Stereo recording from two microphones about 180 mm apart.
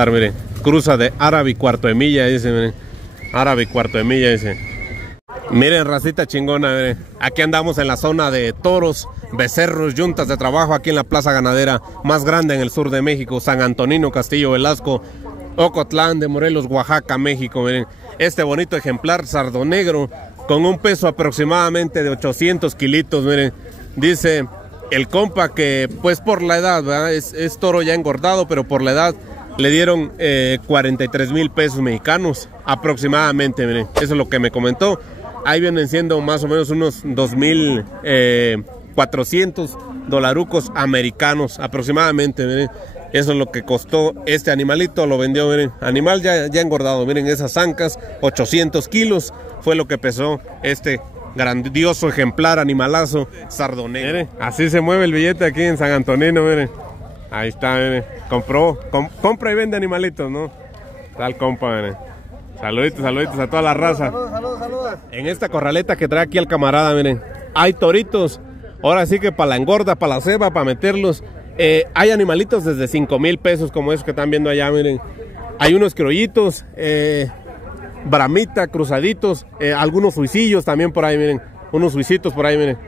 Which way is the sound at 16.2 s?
30° right (ahead or behind).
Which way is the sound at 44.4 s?
10° right (ahead or behind).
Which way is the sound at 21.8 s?
15° left (ahead or behind).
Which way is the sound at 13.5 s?
10° right (ahead or behind).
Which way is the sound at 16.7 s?
Centre (ahead or behind).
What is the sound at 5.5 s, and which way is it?
Speech, 20° right (ahead or behind).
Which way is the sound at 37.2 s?
15° left (ahead or behind).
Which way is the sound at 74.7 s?
30° left (ahead or behind).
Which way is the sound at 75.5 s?
Centre (ahead or behind).